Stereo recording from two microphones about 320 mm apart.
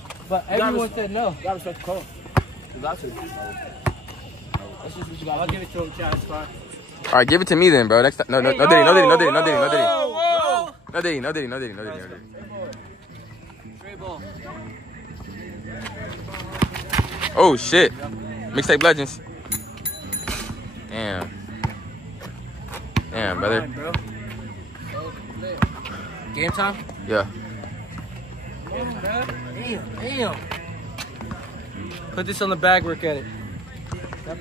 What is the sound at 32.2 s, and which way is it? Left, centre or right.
Speech, centre.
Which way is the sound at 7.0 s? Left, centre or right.
Centre.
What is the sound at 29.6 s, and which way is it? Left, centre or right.
Speech, centre.